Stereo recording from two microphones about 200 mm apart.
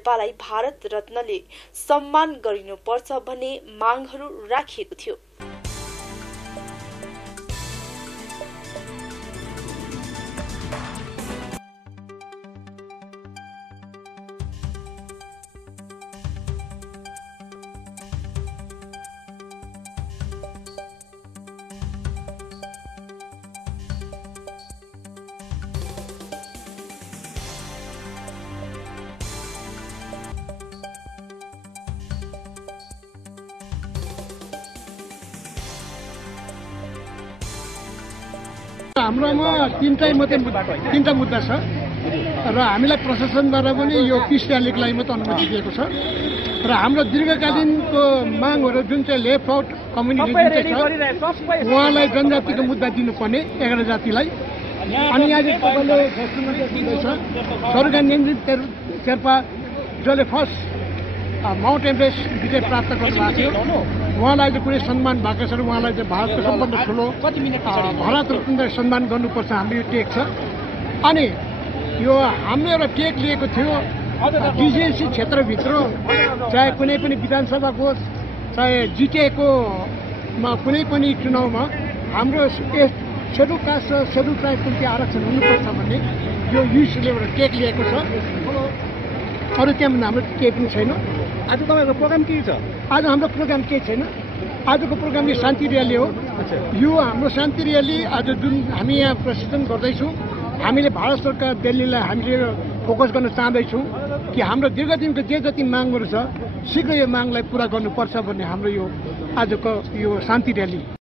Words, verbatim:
नेपाललाई भारत रत्नले सम्मान गरिनुपर्छ भन्ने मागहरू राखिएको थियो। हाम्रोमा तीनटा मात्रै तीनटा मुद्दा छ र हामीलाई प्रशासनद्वारा पनि यो पिस र्यालीको लागि मात्रै अनुमति दिएको छ र हाम्रो दीर्घकालीनको मागहरू जुन चाहिँ लेफ्ट आउट कम्युनिटी जुन चाहिँ छ उहाँलाई जनजातिको मुद्दा दिनुपर्ने एघार जातिलाई अनि यहाँ तपाईँले छ स्वर्ग नियन्त्रित शेर्पा जसले फर्स्ट माउन्ट एभरेस्ट विजय प्राप्त गर्नुभएको थियो उहाँलाई चाहिँ कुनै सम्मान भएको छ र उहाँलाई चाहिँ भारतको सबभन्दा ठुलो भारत रत्न सम्मान गर्नुपर्छ हाम्रो यो टेक छ। अनि यो हामीले एउटा टेक लिएको थियो डिजिएससी क्षेत्रभित्र चाहे कुनै पनि विधानसभाको चाहे जिटिएको मा कुनै पनि चुनावमा हाम्रो सेड्युल कास्ट र सेड्युल ट्राइबको निम्ति आरक्षण हुनुपर्छ भन्ने यो युसीले एउटा टेक लिएको छ। अरू त्यहाँ हाम्रो केही पनि छैन। आज तपाईँको प्रोग्राम के छ? आज हाम्रो प्रोग्राम केही छैन। आजको प्रोग्राम यो शान्ति र्याली हो। यो हाम्रो शान्ति र्याली आज जुन हामी यहाँ प्रशिक्षण गर्दैछौँ हामीले भारत सरकार दिल्लीलाई हामीले फोकस गर्न चाहँदैछौँ कि हाम्रो दीर्घदिनको जे जति मागहरू छ शीघ्र यो मागलाई पुरा गर्नुपर्छ भन्ने हाम्रो यो आजको यो शान्ति र्याली।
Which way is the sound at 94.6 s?
10° left (ahead or behind).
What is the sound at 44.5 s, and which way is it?
A man's voice, centre (ahead or behind).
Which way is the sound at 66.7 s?
25° left (ahead or behind).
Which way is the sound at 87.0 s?
Centre (ahead or behind).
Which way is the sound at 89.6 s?
Centre (ahead or behind).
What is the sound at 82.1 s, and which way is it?
Speech, 10° left (ahead or behind).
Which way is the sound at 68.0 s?
5° left (ahead or behind).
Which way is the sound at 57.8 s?
10° left (ahead or behind).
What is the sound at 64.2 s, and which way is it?
A man's voice, 5° left (ahead or behind).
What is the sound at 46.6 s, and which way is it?
A man's voice, centre (ahead or behind).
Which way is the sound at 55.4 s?
25° left (ahead or behind).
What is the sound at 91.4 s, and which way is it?
Speech, 60° left (ahead or behind).